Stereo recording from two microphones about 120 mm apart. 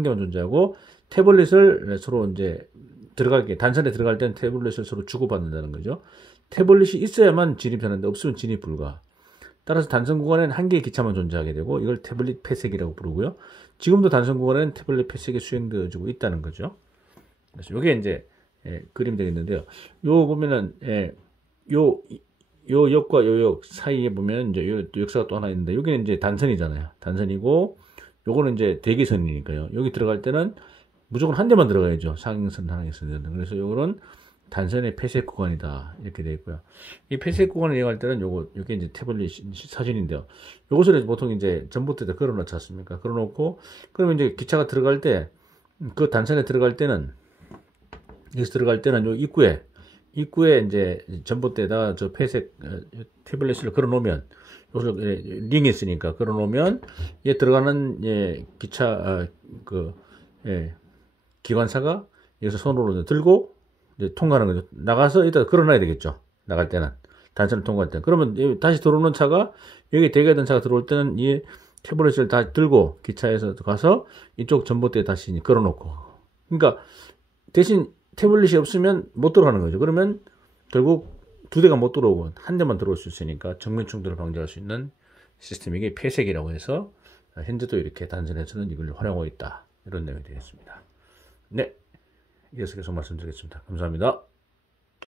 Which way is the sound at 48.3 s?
35° right (ahead or behind).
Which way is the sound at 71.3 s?
35° right (ahead or behind).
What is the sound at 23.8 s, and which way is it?
Speech, 50° right (ahead or behind).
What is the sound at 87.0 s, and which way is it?
Speech, 25° right (ahead or behind).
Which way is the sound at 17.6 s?
15° right (ahead or behind).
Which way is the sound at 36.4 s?
20° right (ahead or behind).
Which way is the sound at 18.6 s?
35° right (ahead or behind).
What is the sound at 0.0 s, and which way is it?
Speech, 40° right (ahead or behind).